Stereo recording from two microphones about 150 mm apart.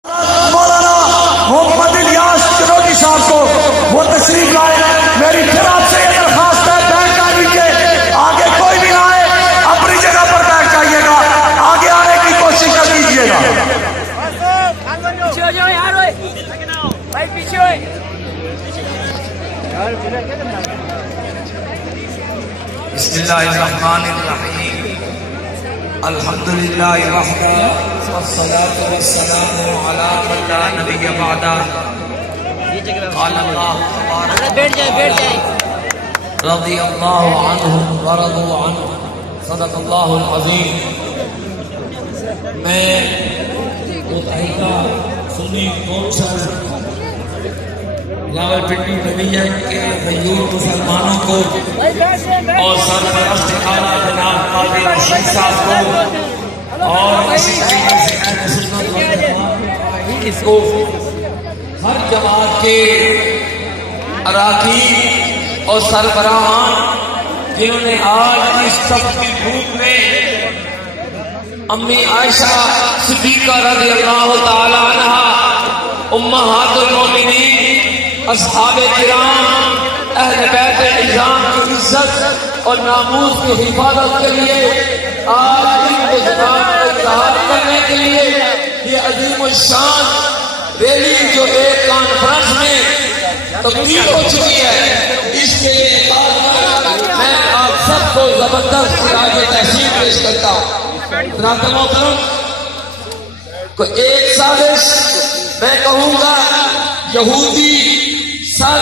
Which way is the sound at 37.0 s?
15° right (ahead or behind).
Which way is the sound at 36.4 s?
Centre (ahead or behind).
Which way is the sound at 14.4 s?
25° right (ahead or behind).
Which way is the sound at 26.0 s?
20° right (ahead or behind).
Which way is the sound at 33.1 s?
10° left (ahead or behind).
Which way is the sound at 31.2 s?
5° left (ahead or behind).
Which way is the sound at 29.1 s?
45° left (ahead or behind).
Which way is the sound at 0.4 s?
Centre (ahead or behind).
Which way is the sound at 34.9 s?
35° left (ahead or behind).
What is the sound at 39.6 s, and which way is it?
A man's voice, 30° right (ahead or behind).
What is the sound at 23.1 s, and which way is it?
A man's voice, centre (ahead or behind).